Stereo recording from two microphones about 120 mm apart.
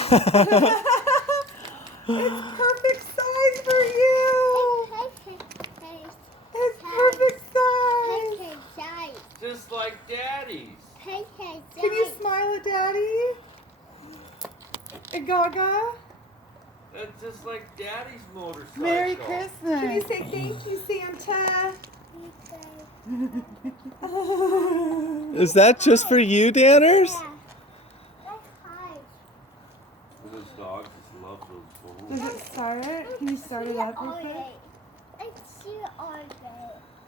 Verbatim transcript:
It's perfect size for you. It's perfect size. Just like Daddy's. Can you smile at Daddy? And Gaga? That's just like Daddy's motorcycle. Merry Christmas. Can you say thank you, Santa? Is that just for you, Danners? Yeah. Those dogs just love those balls. Does it start? Can you start it up real quick? It's your organ.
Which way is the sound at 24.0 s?
30° left (ahead or behind).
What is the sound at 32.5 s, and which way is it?
Speech, 55° left (ahead or behind).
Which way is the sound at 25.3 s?
60° left (ahead or behind).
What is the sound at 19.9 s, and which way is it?
Speech, 50° left (ahead or behind).